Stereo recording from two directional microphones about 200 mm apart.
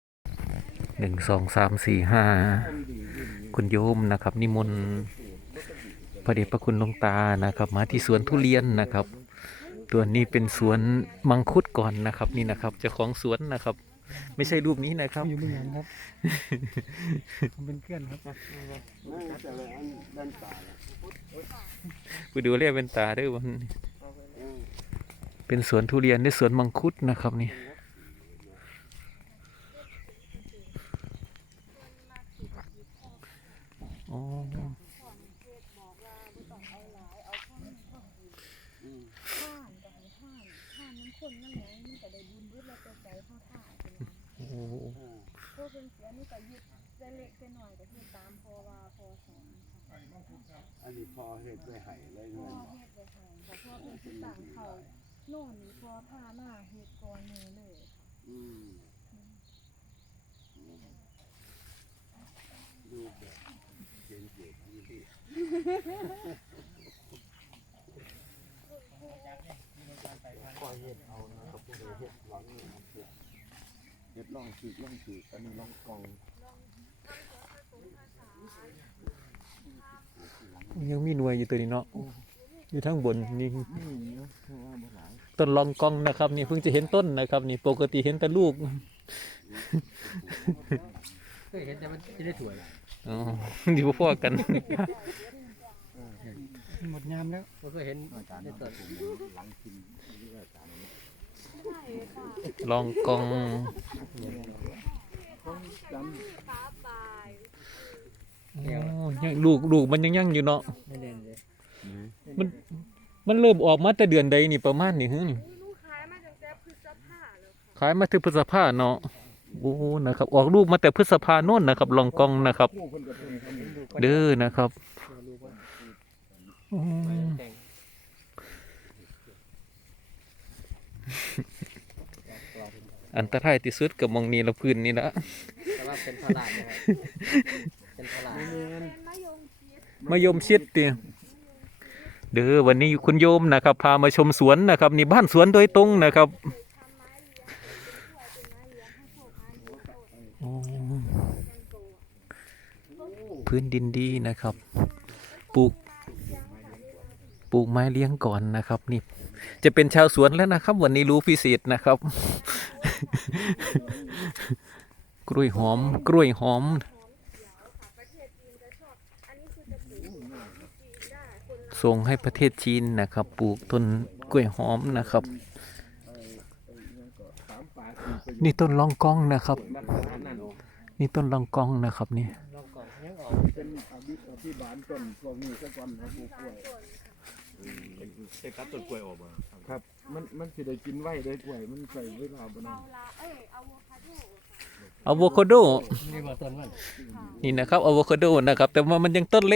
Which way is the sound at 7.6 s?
15° left (ahead or behind).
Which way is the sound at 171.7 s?
15° left (ahead or behind).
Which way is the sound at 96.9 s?
40° right (ahead or behind).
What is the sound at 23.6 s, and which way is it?
Pigeon, 30° left (ahead or behind).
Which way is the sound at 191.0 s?
15° left (ahead or behind).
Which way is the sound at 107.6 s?
20° right (ahead or behind).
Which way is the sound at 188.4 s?
5° right (ahead or behind).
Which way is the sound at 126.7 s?
5° right (ahead or behind).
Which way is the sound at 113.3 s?
30° right (ahead or behind).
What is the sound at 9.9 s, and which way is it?
Speech, 5° left (ahead or behind).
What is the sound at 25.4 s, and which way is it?
Speech, 30° left (ahead or behind).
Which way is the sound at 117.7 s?
20° right (ahead or behind).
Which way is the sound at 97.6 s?
65° right (ahead or behind).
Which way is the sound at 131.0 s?
5° right (ahead or behind).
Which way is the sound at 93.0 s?
Centre (ahead or behind).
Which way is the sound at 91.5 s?
60° right (ahead or behind).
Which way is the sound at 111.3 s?
25° right (ahead or behind).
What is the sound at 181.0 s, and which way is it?
Speech, 5° right (ahead or behind).